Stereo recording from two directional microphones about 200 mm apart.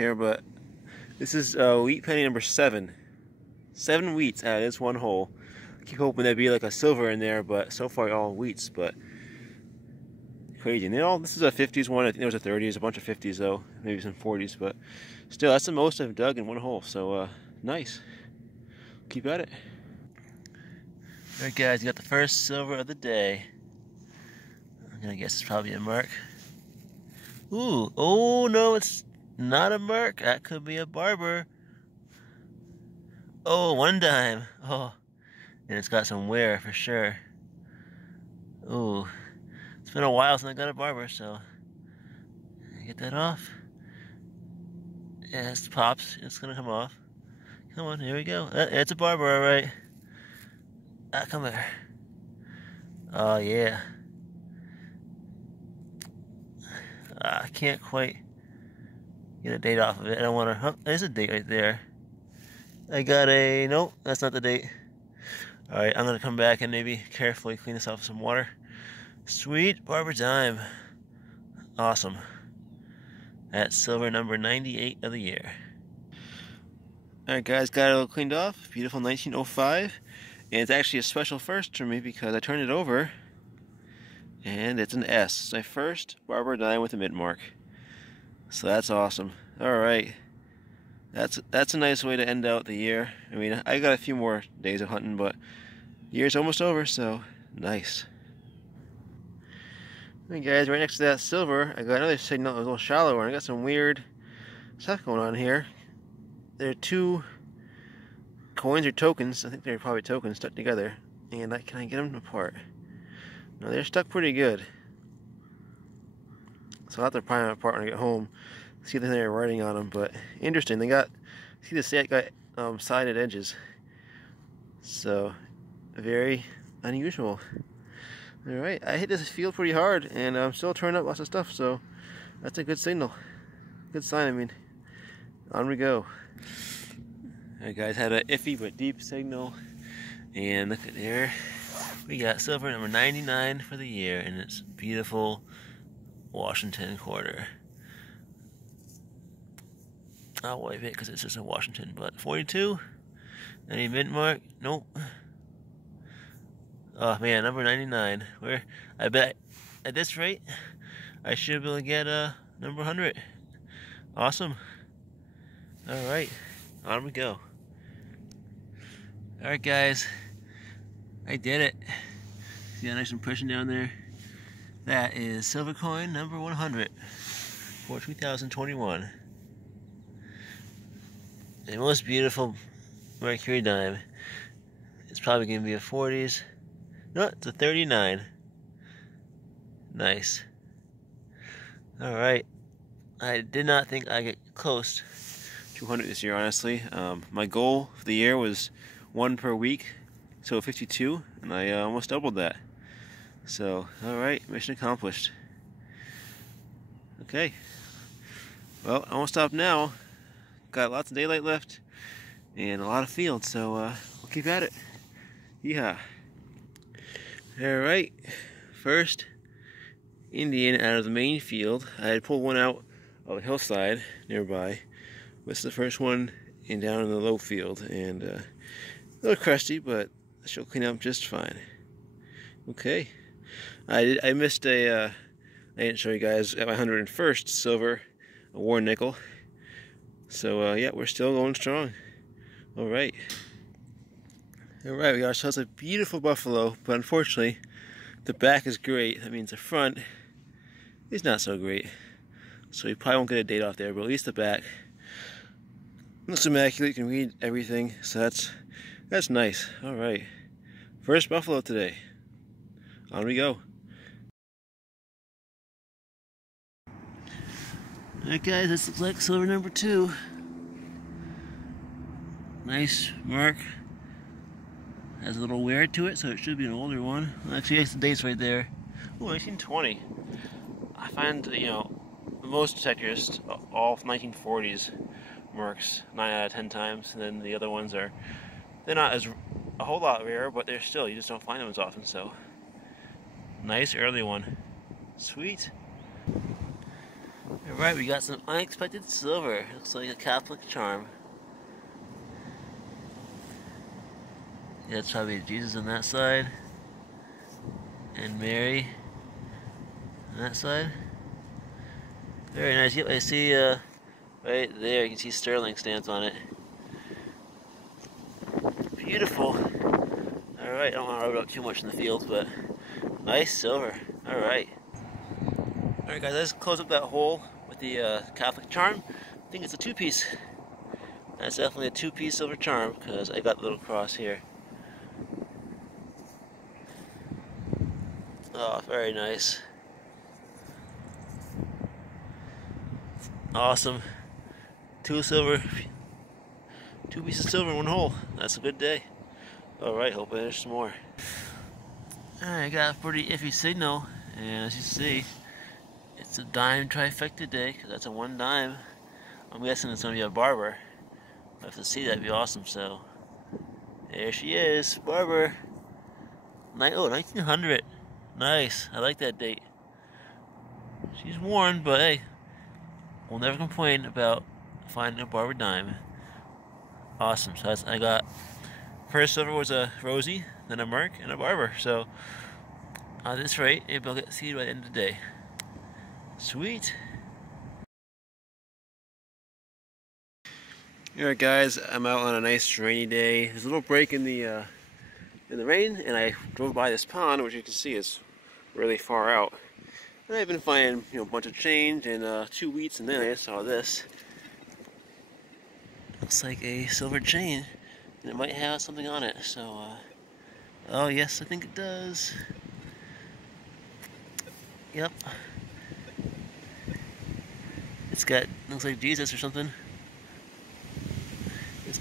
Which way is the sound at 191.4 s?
10° left (ahead or behind).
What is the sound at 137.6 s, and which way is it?
Speech, 5° left (ahead or behind).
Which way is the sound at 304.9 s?
10° left (ahead or behind).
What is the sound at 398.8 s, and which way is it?
Speech, 10° left (ahead or behind).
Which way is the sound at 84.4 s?
5° left (ahead or behind).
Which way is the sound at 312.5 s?
10° left (ahead or behind).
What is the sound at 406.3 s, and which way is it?
Speech, 5° left (ahead or behind).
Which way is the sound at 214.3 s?
15° left (ahead or behind).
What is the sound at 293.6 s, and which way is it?
Speech, 10° left (ahead or behind).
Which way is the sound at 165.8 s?
5° left (ahead or behind).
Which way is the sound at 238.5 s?
5° left (ahead or behind).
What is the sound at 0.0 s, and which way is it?
Speech, centre (ahead or behind).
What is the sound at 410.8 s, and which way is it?
Speech, 5° left (ahead or behind).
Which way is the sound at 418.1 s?
10° left (ahead or behind).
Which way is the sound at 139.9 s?
5° left (ahead or behind).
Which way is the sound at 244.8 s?
Centre (ahead or behind).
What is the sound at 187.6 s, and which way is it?
Speech, 5° left (ahead or behind).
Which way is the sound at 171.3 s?
Centre (ahead or behind).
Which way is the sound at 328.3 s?
5° left (ahead or behind).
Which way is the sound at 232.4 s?
Centre (ahead or behind).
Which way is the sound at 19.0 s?
Centre (ahead or behind).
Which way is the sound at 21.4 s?
5° left (ahead or behind).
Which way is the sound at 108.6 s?
5° right (ahead or behind).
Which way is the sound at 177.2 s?
20° left (ahead or behind).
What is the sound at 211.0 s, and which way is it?
Speech, centre (ahead or behind).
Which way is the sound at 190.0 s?
5° left (ahead or behind).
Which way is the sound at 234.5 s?
5° left (ahead or behind).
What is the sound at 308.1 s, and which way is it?
Speech, 10° left (ahead or behind).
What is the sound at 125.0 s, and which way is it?
Speech, 5° right (ahead or behind).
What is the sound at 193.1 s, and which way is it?
Speech, 10° left (ahead or behind).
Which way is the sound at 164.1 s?
5° left (ahead or behind).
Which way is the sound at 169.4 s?
Centre (ahead or behind).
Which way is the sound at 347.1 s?
5° left (ahead or behind).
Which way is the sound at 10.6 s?
10° left (ahead or behind).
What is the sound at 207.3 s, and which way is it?
Speech, 5° left (ahead or behind).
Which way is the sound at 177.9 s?
5° left (ahead or behind).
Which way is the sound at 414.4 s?
5° left (ahead or behind).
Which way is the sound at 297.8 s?
10° left (ahead or behind).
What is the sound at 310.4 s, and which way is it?
Speech, 10° left (ahead or behind).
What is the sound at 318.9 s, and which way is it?
Speech, 5° left (ahead or behind).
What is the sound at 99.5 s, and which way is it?
Speech, 5° right (ahead or behind).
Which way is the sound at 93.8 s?
5° left (ahead or behind).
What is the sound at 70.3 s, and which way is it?
Speech, 5° left (ahead or behind).